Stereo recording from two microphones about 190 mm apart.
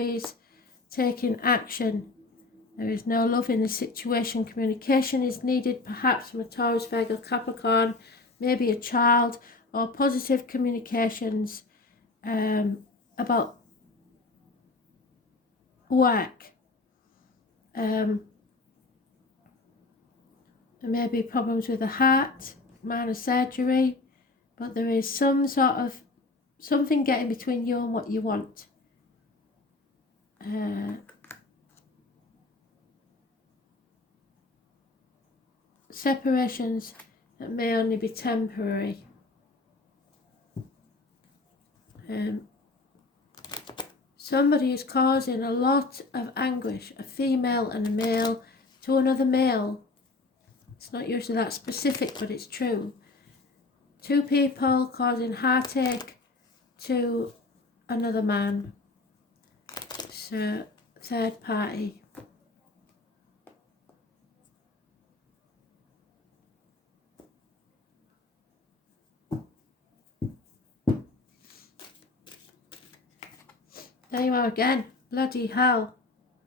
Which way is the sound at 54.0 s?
55° left (ahead or behind).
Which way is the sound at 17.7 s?
50° left (ahead or behind).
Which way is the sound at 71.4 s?
50° left (ahead or behind).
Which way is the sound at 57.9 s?
55° left (ahead or behind).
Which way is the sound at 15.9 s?
50° left (ahead or behind).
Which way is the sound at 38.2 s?
55° left (ahead or behind).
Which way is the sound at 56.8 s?
55° left (ahead or behind).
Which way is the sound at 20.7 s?
50° left (ahead or behind).